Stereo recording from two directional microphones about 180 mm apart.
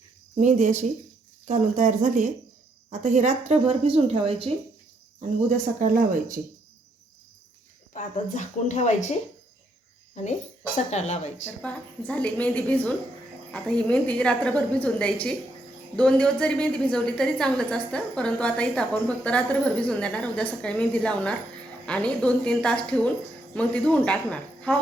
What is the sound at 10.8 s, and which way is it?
Speech, 40° left (ahead or behind).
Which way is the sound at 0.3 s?
40° right (ahead or behind).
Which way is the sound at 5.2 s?
45° right (ahead or behind).